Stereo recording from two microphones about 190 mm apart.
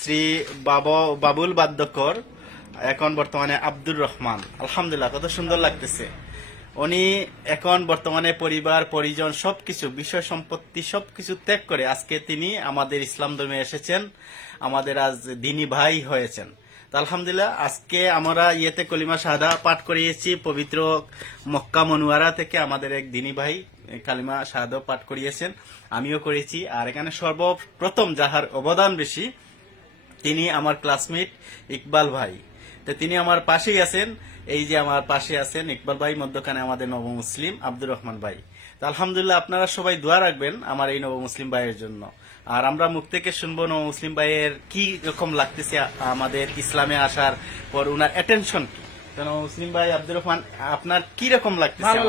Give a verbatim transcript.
শ্রী বাবা বাবুল বাদ্যকর, এখন বর্তমানে আব্দুর রহমান। আলহামদুলিল্লাহ, কত সুন্দর লাগতেছে। উনি এখন বর্তমানে পরিবার পরিজন সবকিছু, বিষয় সম্পত্তি সবকিছু ত্যাগ করে আজকে তিনি আমাদের ইসলাম ধর্মে এসেছেন, আমাদের আজ দিনী ভাই হয়েছেন। আলহামদুলিল্লাহ, আজকে আমরা ইয়েতে কলিমা শাহাদা পাঠ করিয়েছি পবিত্র মক্কা মনুয়ারা থেকে। আমাদের এক দিনী ভাই কালিমা শাহাদা পাঠ করিয়েছেন, আমিও করেছি। আর এখানে সর্বপ্রথম যাহার অবদান বেশি তিনি আমার ক্লাসমেট ইকবাল ভাই। তো তিনি আমার পাশেই আছেন, এই যে আমার পাশে আছেন ইকবাল ভাই, মধ্যখানে আমাদের নব মুসলিম আব্দুর রহমান ভাই। তো আলহামদুলিল্লাহ, আপনারা সবাই দোয়া রাখবেন আমার এই নব মুসলিম ভাইয়ের জন্য। আর আমরা মুখ থেকে শুনবো নব মুসলিম ভাইয়ের কি রকম লাগতেছে আমাদের ইসলামে আসার পর, উনার অ্যাটেনশন কি। তো নব মুসলিম ভাই আব্দুর রহমান, আপনার কি রকম লাগতেছে?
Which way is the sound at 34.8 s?
15° left (ahead or behind).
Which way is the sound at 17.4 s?
15° left (ahead or behind).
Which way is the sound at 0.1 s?
5° left (ahead or behind).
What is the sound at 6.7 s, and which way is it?
Speech, 10° left (ahead or behind).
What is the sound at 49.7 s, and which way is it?
A man's voice, 10° left (ahead or behind).